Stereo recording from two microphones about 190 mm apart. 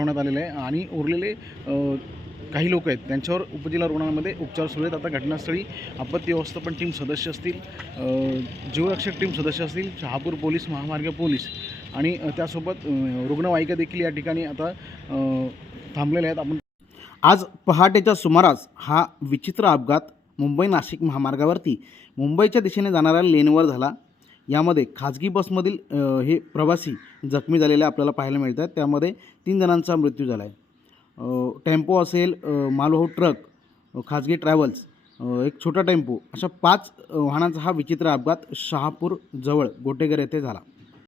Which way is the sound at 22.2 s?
5° left (ahead or behind).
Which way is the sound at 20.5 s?
10° left (ahead or behind).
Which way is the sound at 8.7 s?
15° right (ahead or behind).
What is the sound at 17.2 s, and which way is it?
A man's voice, 15° left (ahead or behind).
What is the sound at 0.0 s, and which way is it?
Speech, 15° right (ahead or behind).